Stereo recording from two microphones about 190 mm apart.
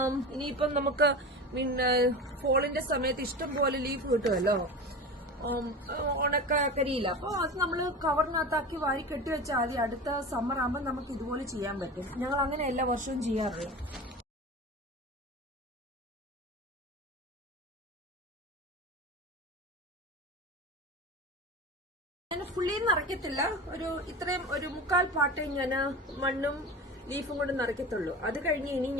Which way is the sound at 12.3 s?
30° right (ahead or behind).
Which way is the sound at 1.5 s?
55° right (ahead or behind).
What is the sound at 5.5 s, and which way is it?
Speech, 50° right (ahead or behind).